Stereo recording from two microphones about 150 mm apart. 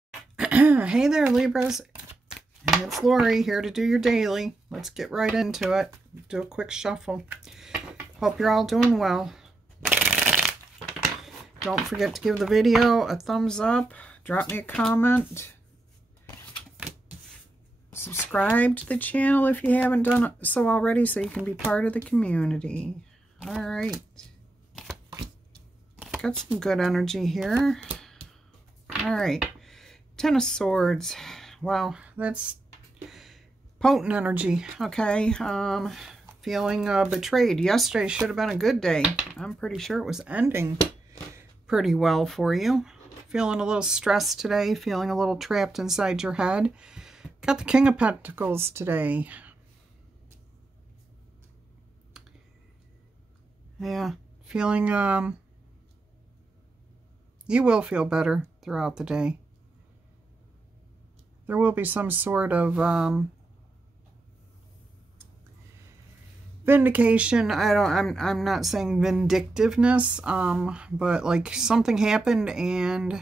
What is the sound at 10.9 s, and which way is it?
Speech, centre (ahead or behind).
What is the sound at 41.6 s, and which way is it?
Speech, centre (ahead or behind).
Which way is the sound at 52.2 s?
5° right (ahead or behind).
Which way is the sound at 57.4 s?
5° right (ahead or behind).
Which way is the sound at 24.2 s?
5° left (ahead or behind).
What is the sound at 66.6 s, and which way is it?
Speech, 15° right (ahead or behind).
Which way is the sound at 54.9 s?
10° right (ahead or behind).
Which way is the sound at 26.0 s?
Centre (ahead or behind).